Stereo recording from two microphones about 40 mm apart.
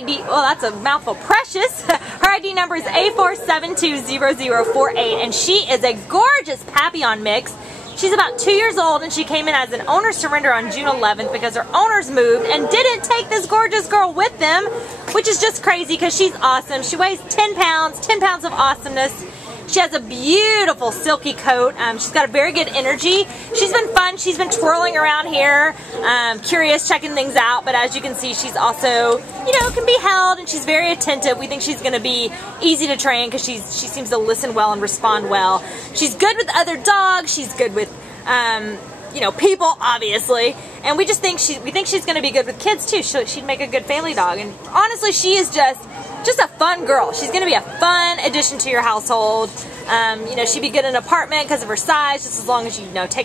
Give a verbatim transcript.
Well, that's a mouthful. Precious. Her I D number is A four seven two zero zero four eight, and she is a gorgeous Papillon mix. She's about two years old, and she came in as an owner surrender on June eleventh because her owners moved and didn't take this gorgeous girl with them, which is just crazy because she's awesome. She weighs ten pounds, ten pounds of awesomeness. She has a beautiful silky coat. Um, she's got a very good energy. She's been fun. She's been twirling around here, um, curious, checking things out. But as you can see, she's also, you know, can be held, and she's very attentive. We think she's going to be easy to train because she's she seems to listen well and respond well. She's good with other dogs. She's good with, um, you know, people, obviously. And we just think she we think she's going to be good with kids too. She'll, she'd make a good family dog. And honestly, she is just. Just a fun girl. She's going to be a fun addition to your household. Um, you know, she'd be good in an apartment because of her size, just as long as you, you know, take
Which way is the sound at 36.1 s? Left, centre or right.
Centre.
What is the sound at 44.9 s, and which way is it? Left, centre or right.
A woman's voice, centre.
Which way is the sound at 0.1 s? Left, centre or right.
Centre.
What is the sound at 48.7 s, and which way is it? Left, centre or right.
A woman's voice, centre.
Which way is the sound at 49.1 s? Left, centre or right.
Left.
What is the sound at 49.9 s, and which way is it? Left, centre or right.
A woman's voice, centre.